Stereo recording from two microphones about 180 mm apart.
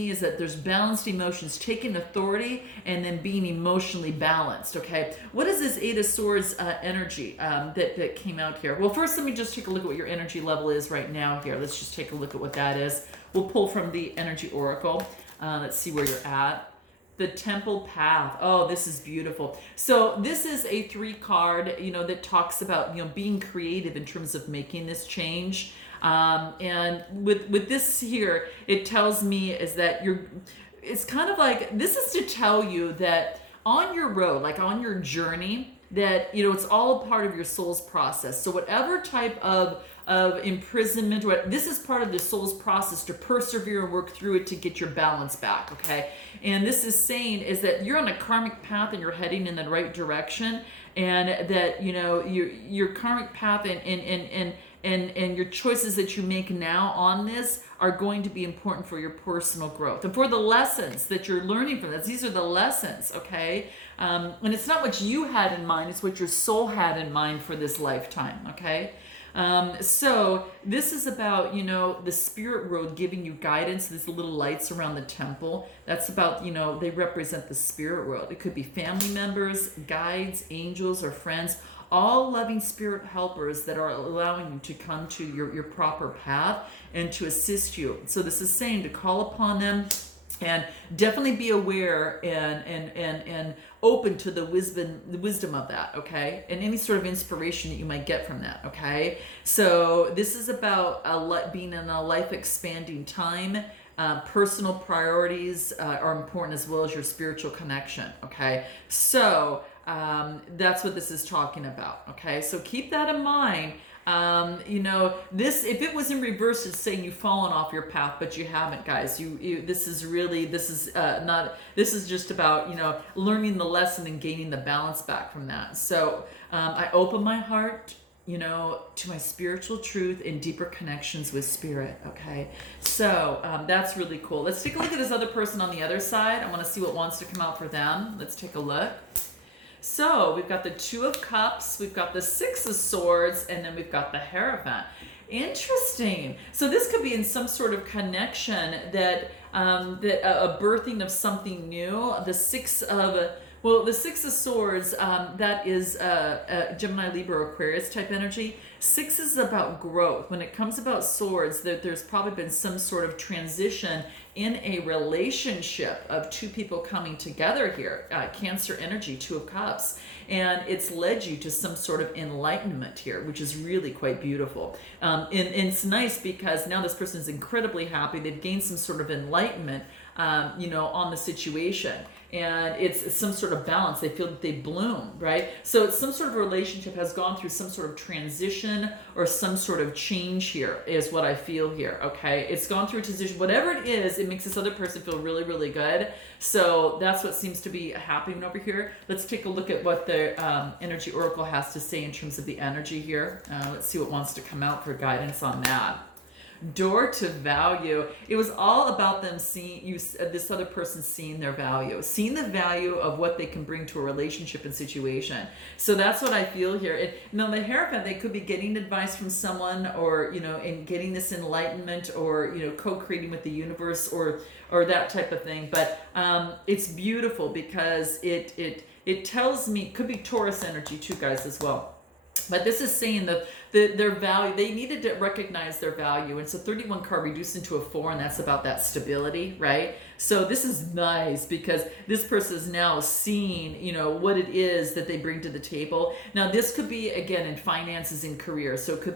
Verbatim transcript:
is that there's balanced emotions, taking authority and then being emotionally balanced, okay? What is this Eight of Swords uh, energy um, that, that came out here? Well, first, let me just take a look at what your energy level is right now here. Let's just take a look at what that is. We'll pull from the Energy Oracle. Uh, let's see where you're at. The Temple Path. Oh, this is beautiful. So this is a three card, you know, that talks about, you know, being creative in terms of making this change. Um, and with, with this here, it tells me is that you're, it's kind of like, this is to tell you that on your road, like on your journey, that, you know, it's all part of your soul's process. So whatever type of of imprisonment, or this is part of the soul's process to persevere and work through it to get your balance back, okay? And this is saying is that you're on a karmic path and you're heading in the right direction, and that, you know, your your karmic path and and and and and, and your choices that you make now on this are going to be important for your personal growth and for the lessons that you're learning from this. These are the lessons, okay? Um, and it's not what you had in mind, it's what your soul had in mind for this lifetime, okay? Um, so this is about, you know, the spirit world giving you guidance. There's little lights around the temple. That's about, you know, they represent the spirit world. It could be family members, guides, angels, or friends, all loving spirit helpers that are allowing you to come to your, your proper path and to assist you. So this is saying to call upon them and definitely be aware and and and and open to the wisdom the wisdom of that, okay? And any sort of inspiration that you might get from that, okay? So this is about a, being in a life expanding time. Uh, personal priorities uh, are important as well as your spiritual connection, okay? So um, that's what this is talking about, okay? So keep that in mind. Um, you know, this, if it was in reverse, it's saying you've fallen off your path, but you haven't, guys. You, you this is really, this is uh, not, this is just about, you know, learning the lesson and gaining the balance back from that. So um, I open my heart, you know, to my spiritual truth and deeper connections with spirit, okay? So um, that's really cool. Let's take a look at this other person on the other side. I want to see what wants to come out for them. Let's take a look. So we've got the Two of Cups, we've got the Six of Swords, and then we've got the Hierophant. Interesting. So this could be in some sort of connection that um, that a, a birthing of something new. The Six of well, the Six of Swords, um, that is uh, uh, Gemini, Libra, Aquarius type energy. Six is about growth. When it comes about swords, that there's probably been some sort of transition in a relationship of two people coming together here. Uh, Cancer energy, Two of Cups. And it's led you to some sort of enlightenment here, which is really quite beautiful. Um, and, and it's nice because now this person is incredibly happy. They've gained some sort of enlightenment, um, you know, on the situation. And it's, it's some sort of balance. They feel that they bloom, right? So it's some sort of relationship has gone through some sort of transition or some sort of change here is what I feel here, okay? It's gone through a transition. Whatever it is, it makes this other person feel really, really good. So that's what seems to be happening over here. Let's take a look at what the um, Energy Oracle has to say in terms of the energy here. Uh, let's see what wants to come out for guidance on that. Door to value. It was all about them seeing you, this other person seeing their value, seeing the value of what they can bring to a relationship and situation. So that's what I feel here. It, now the Hierophant, they could be getting advice from someone, or you know, and getting this enlightenment, or you know, co-creating with the universe, or or that type of thing. But um, it's beautiful because it it it tells me, could be Taurus energy too, guys, as well. But this is saying that the, their value, they needed to recognize their value. And so thirty-one card reduced into a four, and that's about that stability, right? So this is nice because this person is now seeing, you know, what it is that they bring to the table. Now this could be, again, in finances and career. So it could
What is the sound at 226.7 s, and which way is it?
Speech, 40° left (ahead or behind).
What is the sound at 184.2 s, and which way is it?
Speech, 35° left (ahead or behind).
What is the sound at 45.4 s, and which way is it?
A woman's voice, 40° left (ahead or behind).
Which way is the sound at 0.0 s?
45° left (ahead or behind).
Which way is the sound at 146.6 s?
40° left (ahead or behind).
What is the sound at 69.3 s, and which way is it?
Speech, 40° left (ahead or behind).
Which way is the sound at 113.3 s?
40° left (ahead or behind).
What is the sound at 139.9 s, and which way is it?
Speech, 35° left (ahead or behind).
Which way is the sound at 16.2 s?
40° left (ahead or behind).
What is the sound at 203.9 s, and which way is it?
Speech, 40° left (ahead or behind).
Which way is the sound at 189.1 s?
40° left (ahead or behind).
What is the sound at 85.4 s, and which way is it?
Speech, 45° left (ahead or behind).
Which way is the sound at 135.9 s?
40° left (ahead or behind).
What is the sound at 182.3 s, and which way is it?
Speech, 35° left (ahead or behind).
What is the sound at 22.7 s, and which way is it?
A woman's voice, 40° left (ahead or behind).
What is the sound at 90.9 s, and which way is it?
Speech, 40° left (ahead or behind).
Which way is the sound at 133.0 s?
45° left (ahead or behind).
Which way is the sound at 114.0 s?
45° left (ahead or behind).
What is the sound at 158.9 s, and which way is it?
A woman's voice, 45° left (ahead or behind).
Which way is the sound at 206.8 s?
35° left (ahead or behind).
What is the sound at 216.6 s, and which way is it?
A woman's voice, 35° left (ahead or behind).